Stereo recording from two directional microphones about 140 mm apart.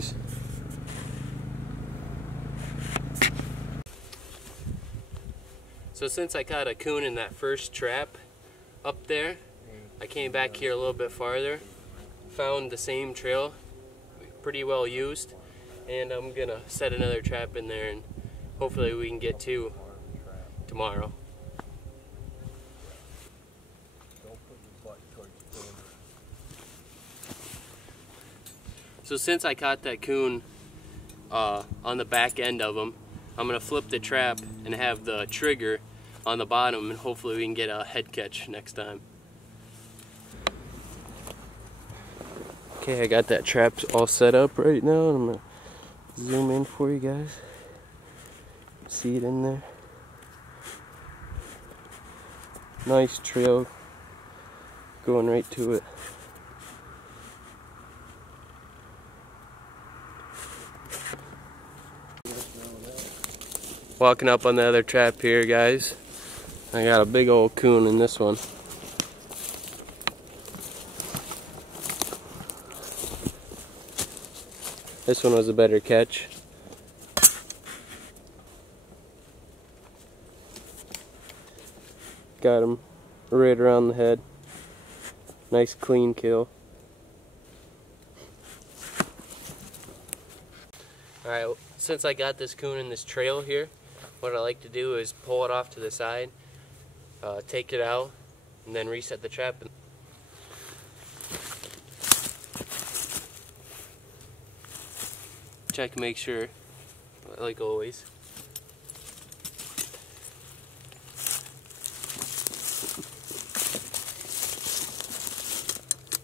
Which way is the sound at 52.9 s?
10° right (ahead or behind).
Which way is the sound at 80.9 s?
5° left (ahead or behind).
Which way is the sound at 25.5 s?
5° left (ahead or behind).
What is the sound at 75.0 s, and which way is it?
Speech, 10° right (ahead or behind).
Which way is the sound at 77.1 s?
20° right (ahead or behind).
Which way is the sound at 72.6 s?
20° right (ahead or behind).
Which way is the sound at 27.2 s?
5° left (ahead or behind).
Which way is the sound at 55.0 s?
15° right (ahead or behind).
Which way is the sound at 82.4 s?
10° right (ahead or behind).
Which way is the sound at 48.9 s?
10° right (ahead or behind).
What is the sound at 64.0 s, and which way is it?
Speech, 10° right (ahead or behind).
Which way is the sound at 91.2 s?
5° right (ahead or behind).